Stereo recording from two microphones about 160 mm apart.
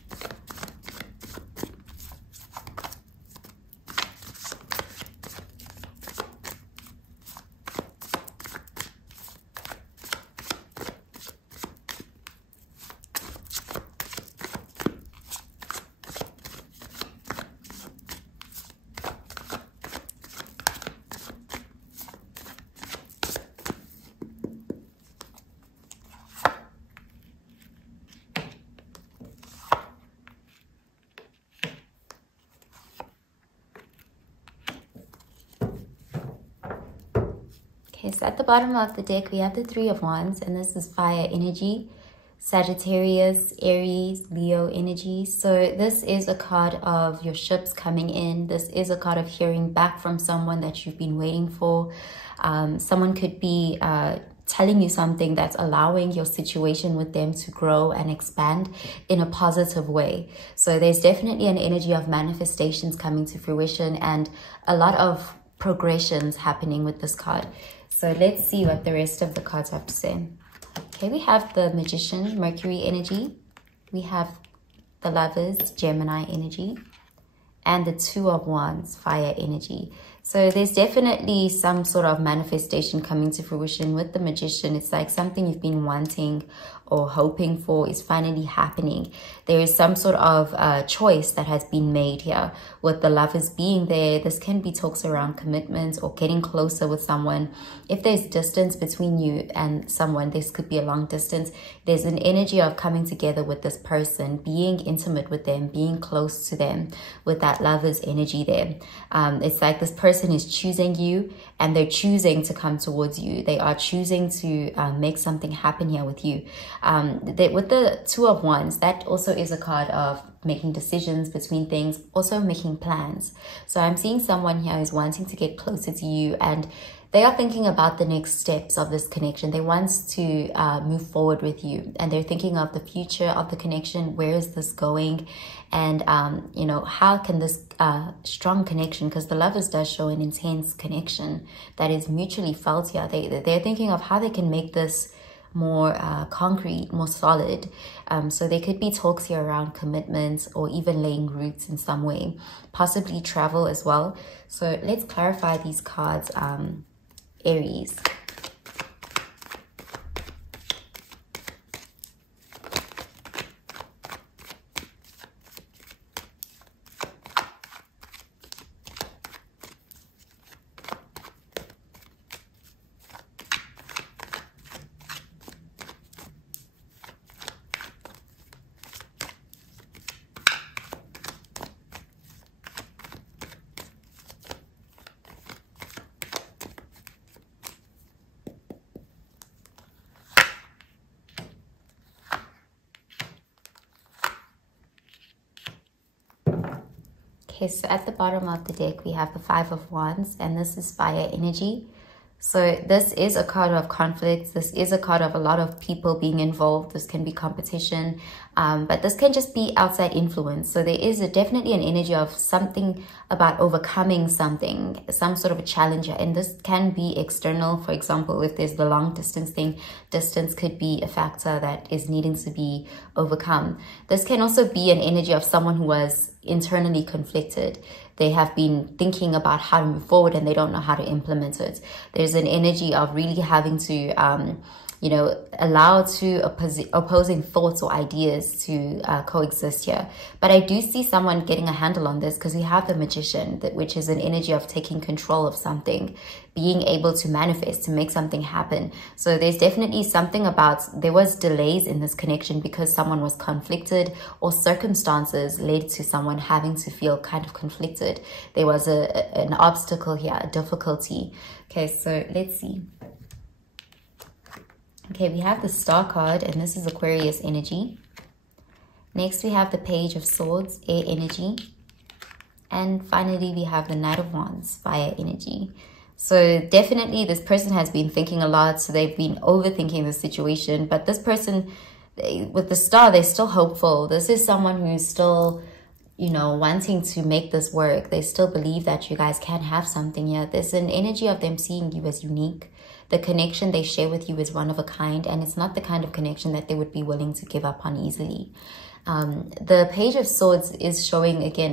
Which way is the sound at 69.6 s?
35° right (ahead or behind).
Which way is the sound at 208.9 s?
20° right (ahead or behind).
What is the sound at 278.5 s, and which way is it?
A woman's voice, 30° right (ahead or behind).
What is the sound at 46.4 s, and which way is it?
A woman's voice, 35° right (ahead or behind).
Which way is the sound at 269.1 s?
35° right (ahead or behind).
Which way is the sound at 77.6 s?
25° right (ahead or behind).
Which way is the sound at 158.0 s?
Centre (ahead or behind).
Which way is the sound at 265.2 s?
40° right (ahead or behind).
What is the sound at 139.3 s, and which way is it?
Speech, 35° right (ahead or behind).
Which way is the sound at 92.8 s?
30° right (ahead or behind).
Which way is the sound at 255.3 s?
25° right (ahead or behind).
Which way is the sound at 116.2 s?
35° right (ahead or behind).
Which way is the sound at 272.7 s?
35° right (ahead or behind).